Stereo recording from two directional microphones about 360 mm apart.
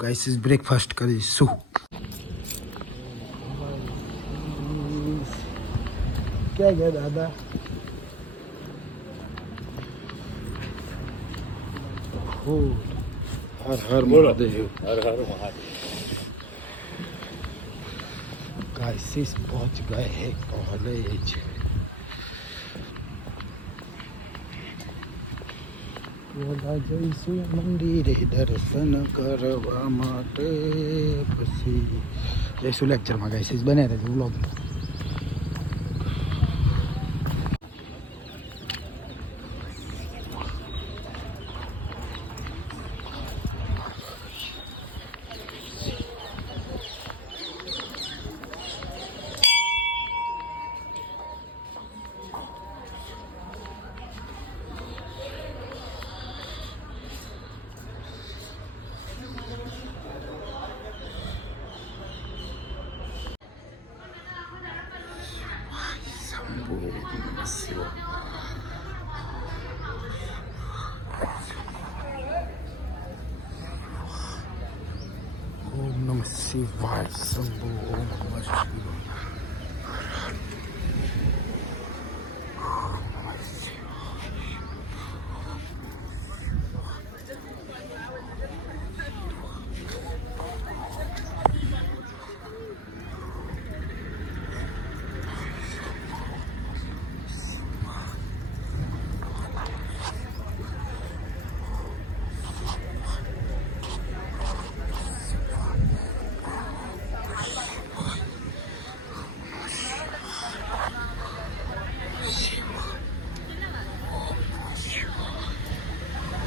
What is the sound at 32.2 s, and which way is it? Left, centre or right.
Speech, centre.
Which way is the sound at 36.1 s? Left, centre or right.
Centre.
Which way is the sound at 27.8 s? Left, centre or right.
Centre.